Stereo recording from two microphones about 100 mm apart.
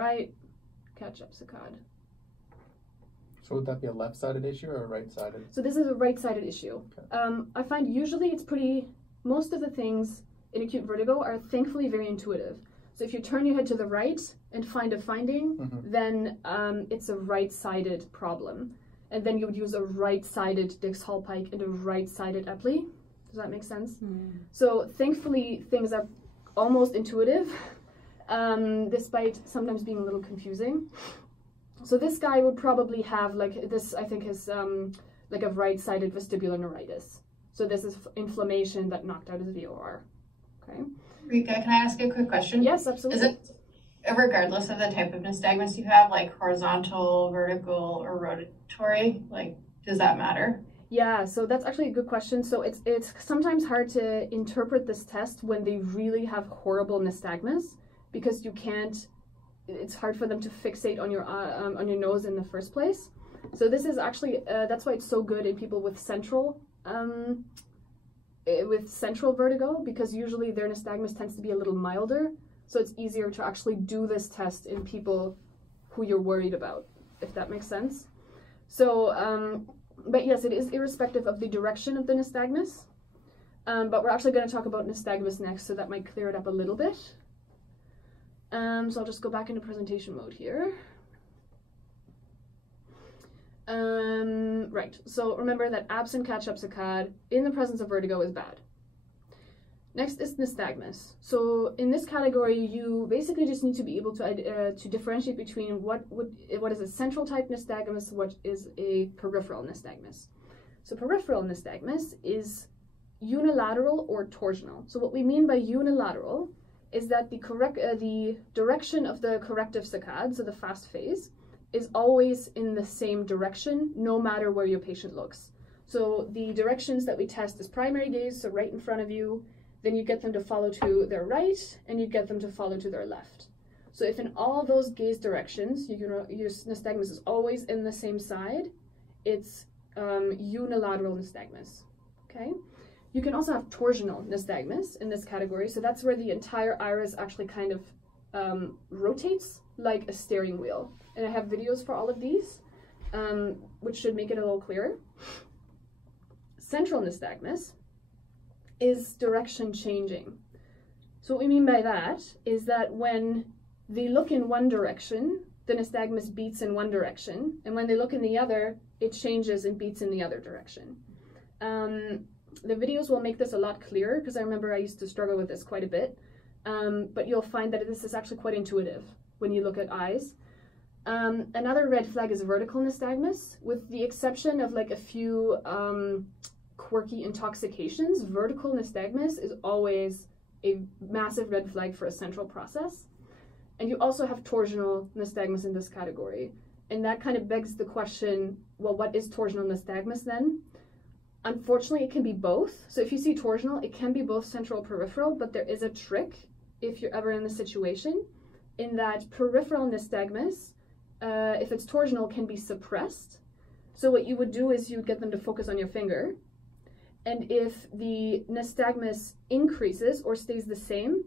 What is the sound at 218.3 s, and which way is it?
A woman's voice, 20° left (ahead or behind).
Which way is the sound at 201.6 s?
15° left (ahead or behind).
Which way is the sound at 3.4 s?
45° left (ahead or behind).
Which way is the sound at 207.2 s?
5° left (ahead or behind).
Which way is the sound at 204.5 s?
5° left (ahead or behind).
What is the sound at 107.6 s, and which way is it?
Speech, 15° left (ahead or behind).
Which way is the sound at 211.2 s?
20° left (ahead or behind).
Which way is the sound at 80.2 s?
15° left (ahead or behind).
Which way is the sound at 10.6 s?
10° left (ahead or behind).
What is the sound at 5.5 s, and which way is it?
Speech, 15° left (ahead or behind).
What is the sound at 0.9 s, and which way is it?
Speech, 15° left (ahead or behind).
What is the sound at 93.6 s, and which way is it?
Speech, 5° left (ahead or behind).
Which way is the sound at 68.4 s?
15° left (ahead or behind).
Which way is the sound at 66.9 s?
20° left (ahead or behind).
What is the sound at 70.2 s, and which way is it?
A woman's voice, 15° left (ahead or behind).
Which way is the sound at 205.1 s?
20° left (ahead or behind).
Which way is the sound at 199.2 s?
10° left (ahead or behind).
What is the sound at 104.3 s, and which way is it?
Speech, 10° left (ahead or behind).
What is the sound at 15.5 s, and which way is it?
Speech, 45° left (ahead or behind).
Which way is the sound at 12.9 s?
20° left (ahead or behind).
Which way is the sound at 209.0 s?
15° left (ahead or behind).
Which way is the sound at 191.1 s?
15° left (ahead or behind).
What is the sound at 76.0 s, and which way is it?
Speech, 25° left (ahead or behind).